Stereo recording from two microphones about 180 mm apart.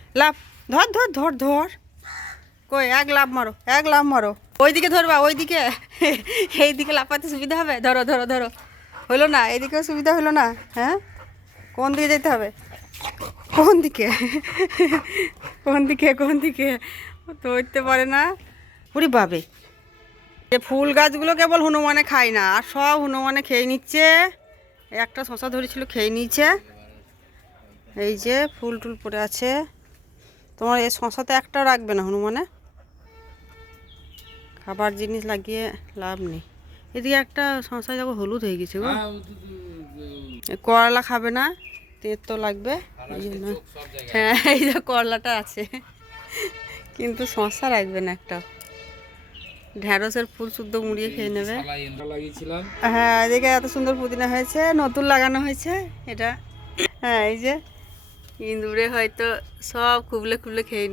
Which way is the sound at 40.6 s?
20° right (ahead or behind).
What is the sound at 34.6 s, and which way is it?
Speech, 10° right (ahead or behind).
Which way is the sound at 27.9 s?
15° right (ahead or behind).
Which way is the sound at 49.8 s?
5° right (ahead or behind).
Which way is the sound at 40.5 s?
20° right (ahead or behind).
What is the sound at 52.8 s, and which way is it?
Speech, 5° right (ahead or behind).